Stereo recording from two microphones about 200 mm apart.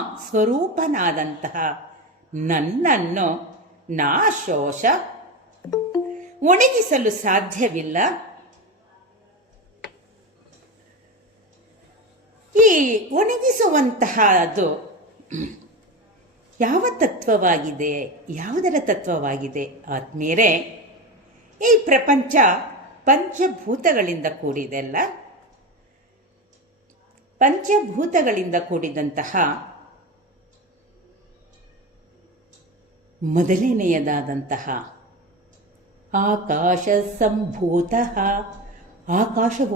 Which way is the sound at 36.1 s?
40° right (ahead or behind).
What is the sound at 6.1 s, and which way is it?
A woman's voice, 40° right (ahead or behind).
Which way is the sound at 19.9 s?
40° right (ahead or behind).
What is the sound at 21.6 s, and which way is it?
Speech, 40° right (ahead or behind).